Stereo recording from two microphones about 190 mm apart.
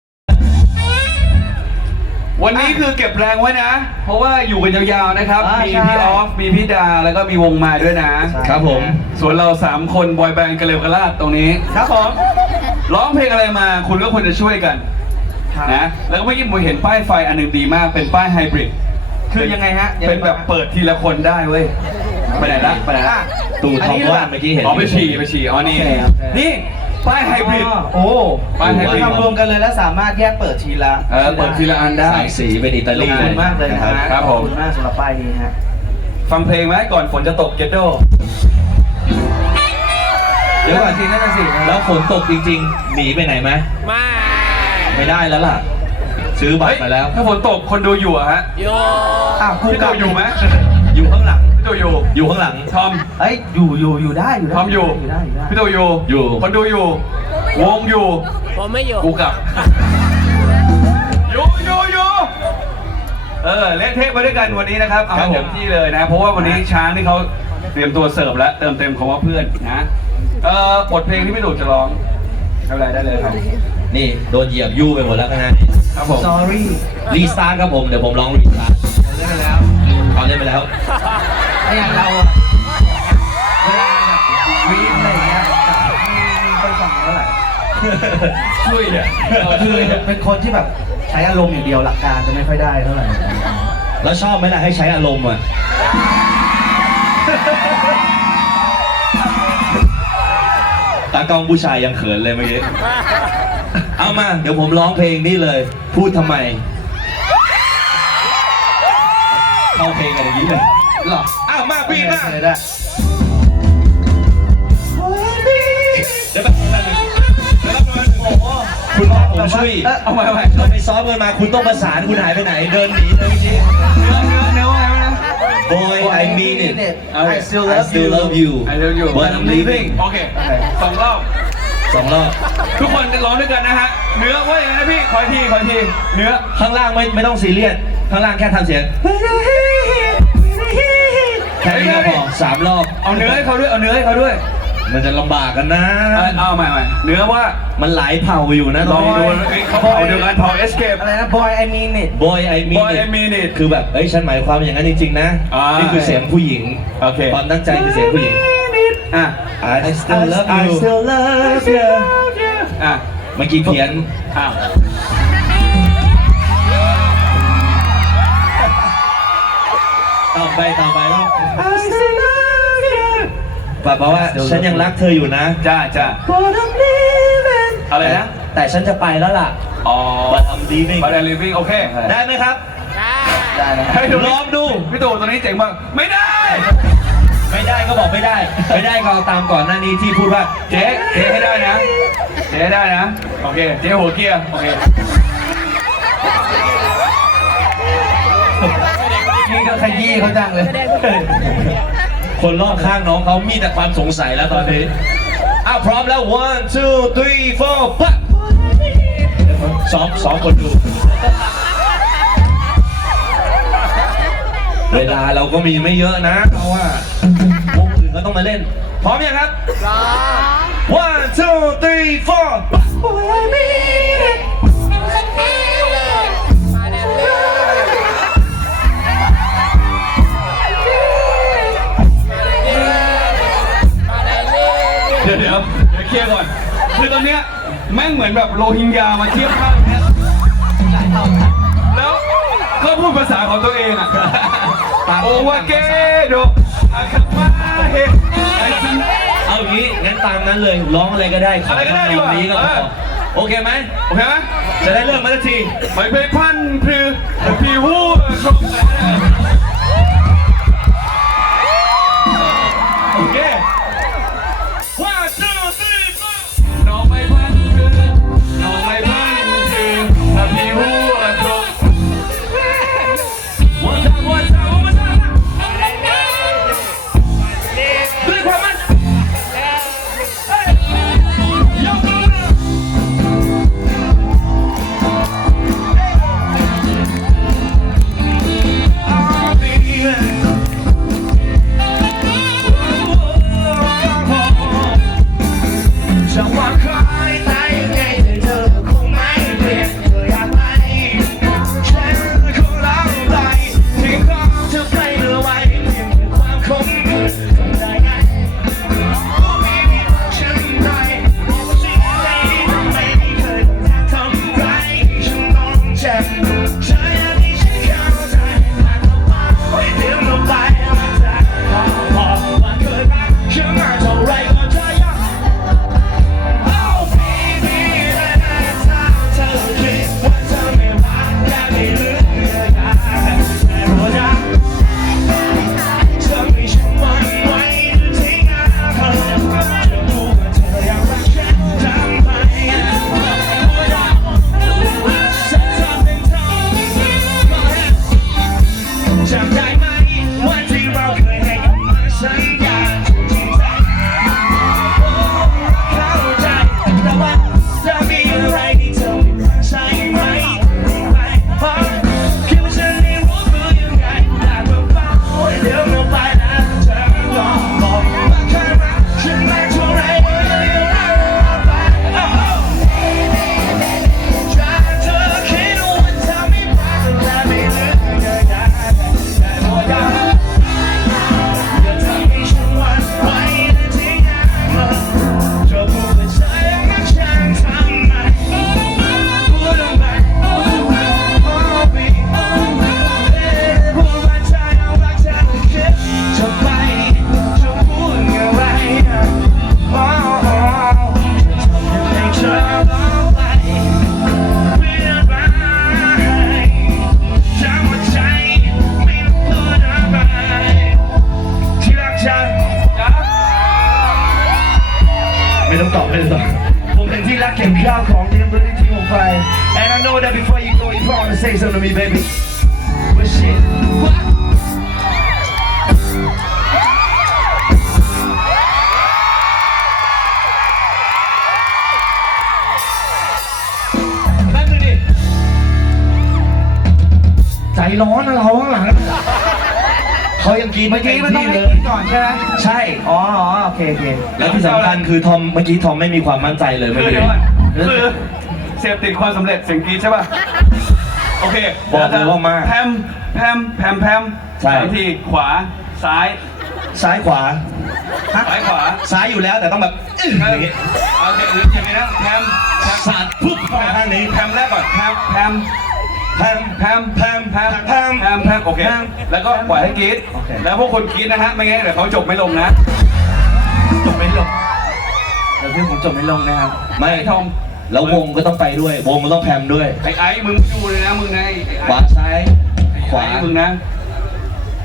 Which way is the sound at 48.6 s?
30° right (ahead or behind).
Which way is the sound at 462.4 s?
60° left (ahead or behind).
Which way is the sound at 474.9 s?
60° right (ahead or behind).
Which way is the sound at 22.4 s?
15° right (ahead or behind).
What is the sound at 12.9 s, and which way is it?
A man's voice, 15° right (ahead or behind).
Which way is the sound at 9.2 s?
20° right (ahead or behind).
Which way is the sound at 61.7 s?
20° right (ahead or behind).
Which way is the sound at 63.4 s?
15° right (ahead or behind).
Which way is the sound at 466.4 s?
15° right (ahead or behind).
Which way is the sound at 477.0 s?
20° right (ahead or behind).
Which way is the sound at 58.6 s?
25° right (ahead or behind).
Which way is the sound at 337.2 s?
20° right (ahead or behind).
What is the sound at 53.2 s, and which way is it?
A man's voice, 15° right (ahead or behind).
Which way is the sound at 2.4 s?
20° right (ahead or behind).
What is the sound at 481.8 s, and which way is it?
Speech, 20° right (ahead or behind).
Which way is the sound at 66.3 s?
15° right (ahead or behind).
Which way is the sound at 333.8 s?
15° right (ahead or behind).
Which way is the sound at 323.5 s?
20° right (ahead or behind).